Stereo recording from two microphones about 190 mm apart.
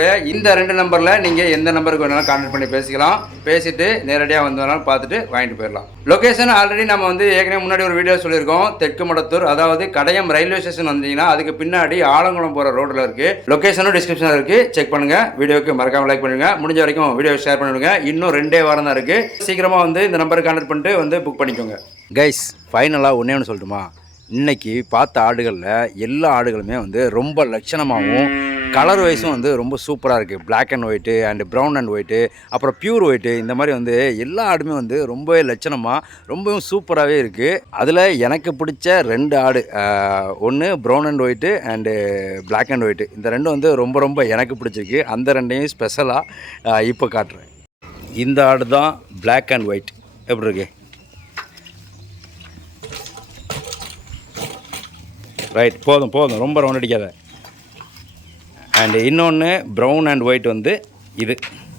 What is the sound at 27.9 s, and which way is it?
Speech, 45° left (ahead or behind).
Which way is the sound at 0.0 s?
5° left (ahead or behind).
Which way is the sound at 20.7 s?
Centre (ahead or behind).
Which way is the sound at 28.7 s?
Centre (ahead or behind).